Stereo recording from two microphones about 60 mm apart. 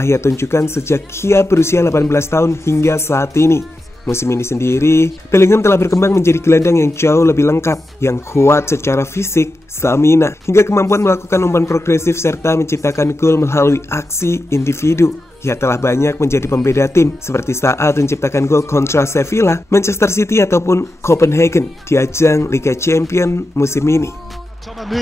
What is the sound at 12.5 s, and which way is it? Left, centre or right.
A woman's voice, left.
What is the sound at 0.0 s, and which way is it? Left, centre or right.
Speech, left.